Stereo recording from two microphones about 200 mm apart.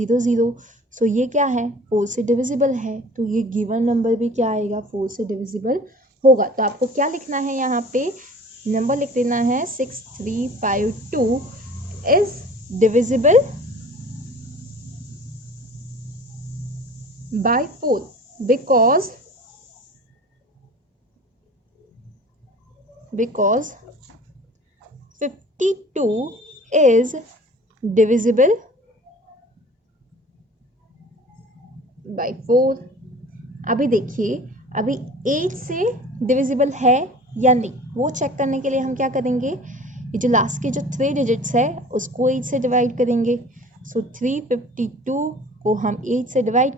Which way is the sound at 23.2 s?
40° right (ahead or behind).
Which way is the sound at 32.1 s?
45° right (ahead or behind).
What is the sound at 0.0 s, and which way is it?
A woman's voice, 40° right (ahead or behind).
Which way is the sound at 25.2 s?
40° right (ahead or behind).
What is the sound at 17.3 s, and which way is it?
Speech, 45° right (ahead or behind).